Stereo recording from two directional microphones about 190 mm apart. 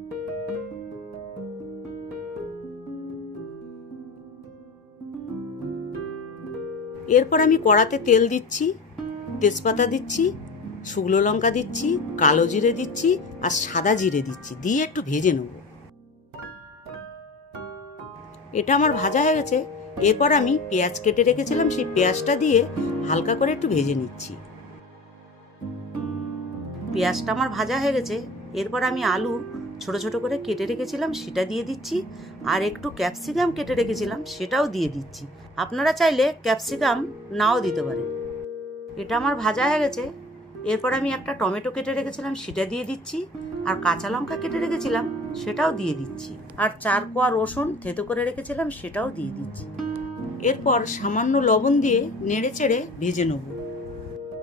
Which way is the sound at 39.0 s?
Centre (ahead or behind).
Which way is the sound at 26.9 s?
Centre (ahead or behind).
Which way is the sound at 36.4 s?
Centre (ahead or behind).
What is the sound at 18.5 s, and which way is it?
Speech, 40° left (ahead or behind).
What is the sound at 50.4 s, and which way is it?
Speech, 40° left (ahead or behind).